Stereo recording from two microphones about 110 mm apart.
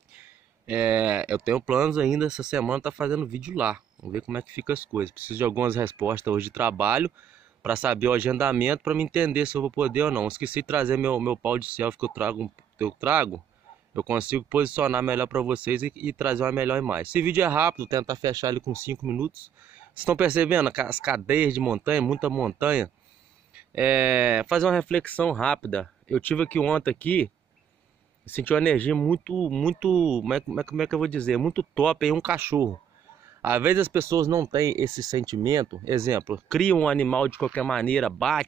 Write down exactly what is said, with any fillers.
É, eu tenho planos ainda essa semana tá fazendo vídeo lá. Vamos ver como é que fica as coisas. Preciso de algumas respostas hoje de trabalho para saber o agendamento, para me entender se eu vou poder ou não. Esqueci de trazer meu, meu pau de selfie que eu trago, eu trago. Eu consigo posicionar melhor para vocês e, e trazer uma melhor imagem. Esse vídeo é rápido, vou tentar fechar ele com cinco minutos. Vocês estão percebendo as cadeias de montanha, muita montanha. É, fazer uma reflexão rápida. Eu tive aqui ontem aqui, senti uma energia muito, muito, como é, como é que eu vou dizer, muito top em um cachorro. Às vezes as pessoas não têm esse sentimento. Exemplo, cria um animal de qualquer maneira, bate,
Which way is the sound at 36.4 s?
5° left (ahead or behind).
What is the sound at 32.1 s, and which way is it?
Speech, 15° right (ahead or behind).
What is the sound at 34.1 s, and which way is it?
Speech, 30° right (ahead or behind).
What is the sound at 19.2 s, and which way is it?
Speech, 15° right (ahead or behind).